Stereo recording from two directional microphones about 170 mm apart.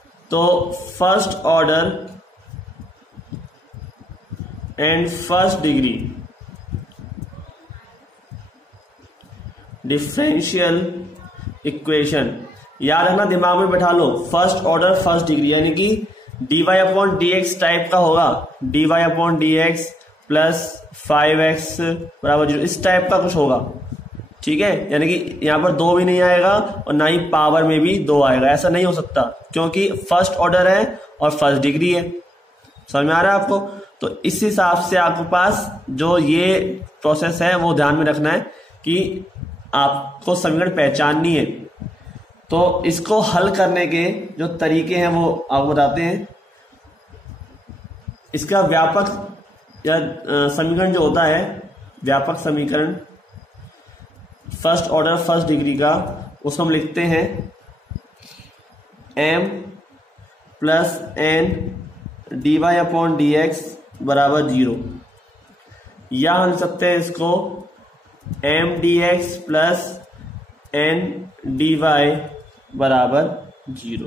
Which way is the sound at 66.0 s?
15° left (ahead or behind).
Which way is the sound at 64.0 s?
10° left (ahead or behind).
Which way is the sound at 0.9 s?
15° left (ahead or behind).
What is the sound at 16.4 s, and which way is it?
A man's voice, 15° left (ahead or behind).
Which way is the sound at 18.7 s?
10° left (ahead or behind).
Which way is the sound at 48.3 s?
15° left (ahead or behind).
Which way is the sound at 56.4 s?
20° left (ahead or behind).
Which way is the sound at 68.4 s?
10° left (ahead or behind).